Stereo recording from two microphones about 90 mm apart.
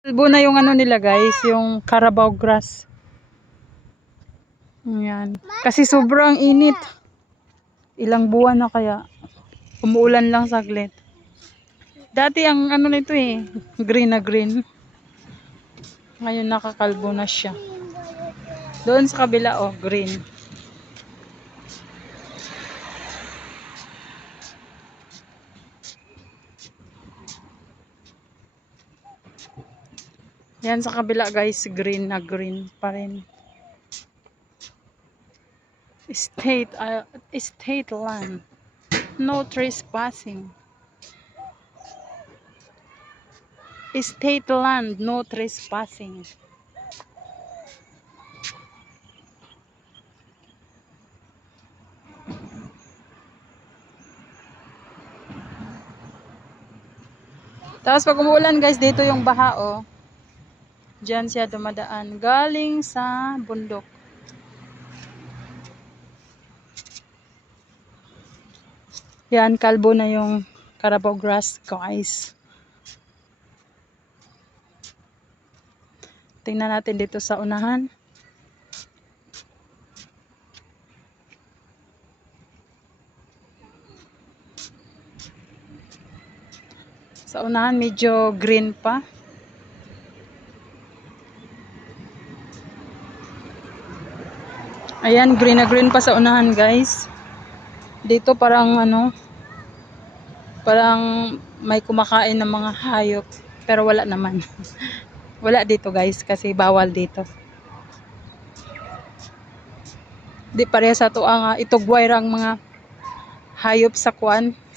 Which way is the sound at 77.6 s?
40° left (ahead or behind).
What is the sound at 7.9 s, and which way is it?
Speech, 35° left (ahead or behind).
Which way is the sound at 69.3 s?
45° left (ahead or behind).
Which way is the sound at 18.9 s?
40° left (ahead or behind).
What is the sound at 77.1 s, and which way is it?
A woman's voice, 60° left (ahead or behind).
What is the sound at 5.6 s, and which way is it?
A man's voice, 15° left (ahead or behind).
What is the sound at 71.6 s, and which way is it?
A woman's voice, 55° left (ahead or behind).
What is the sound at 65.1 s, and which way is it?
Vehicle, 10° right (ahead or behind).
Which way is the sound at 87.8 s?
50° left (ahead or behind).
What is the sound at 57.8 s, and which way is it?
Speech, 35° left (ahead or behind).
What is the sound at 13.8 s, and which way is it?
Speech, 35° left (ahead or behind).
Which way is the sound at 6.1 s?
40° left (ahead or behind).